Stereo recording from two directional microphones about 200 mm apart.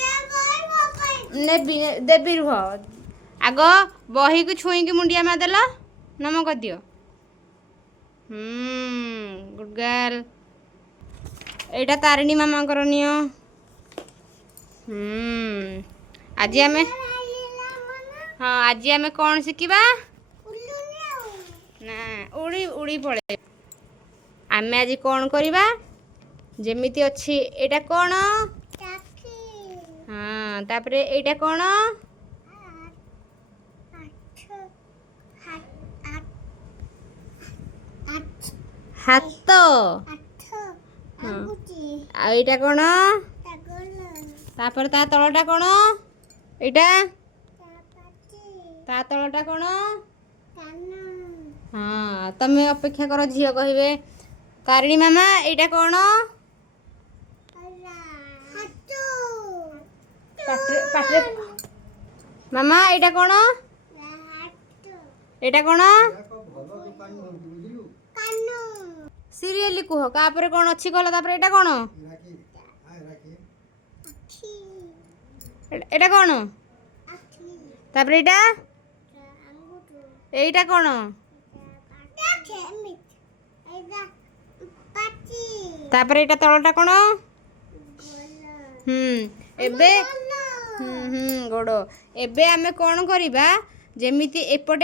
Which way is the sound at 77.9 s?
50° left (ahead or behind).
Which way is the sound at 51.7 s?
35° left (ahead or behind).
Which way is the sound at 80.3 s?
50° left (ahead or behind).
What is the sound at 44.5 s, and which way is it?
Speech, 25° left (ahead or behind).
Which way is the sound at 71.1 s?
20° left (ahead or behind).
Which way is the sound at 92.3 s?
40° left (ahead or behind).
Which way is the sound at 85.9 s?
50° left (ahead or behind).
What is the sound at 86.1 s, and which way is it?
A woman's voice, 30° left (ahead or behind).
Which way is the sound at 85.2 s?
55° left (ahead or behind).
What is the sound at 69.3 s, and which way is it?
A woman's voice, 15° left (ahead or behind).